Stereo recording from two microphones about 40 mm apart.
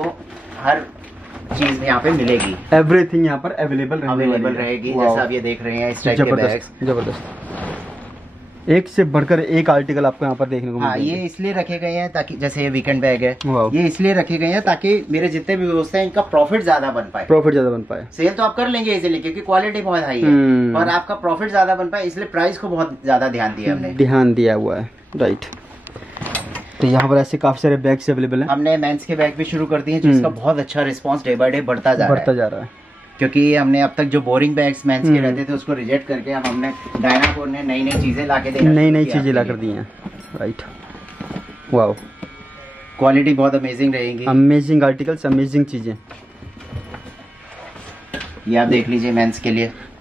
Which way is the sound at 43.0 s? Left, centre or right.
Right.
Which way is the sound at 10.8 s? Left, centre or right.
Right.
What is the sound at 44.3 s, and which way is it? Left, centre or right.
Speech, right.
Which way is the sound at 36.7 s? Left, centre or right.
Right.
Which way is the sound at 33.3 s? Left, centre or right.
Right.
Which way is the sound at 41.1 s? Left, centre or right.
Right.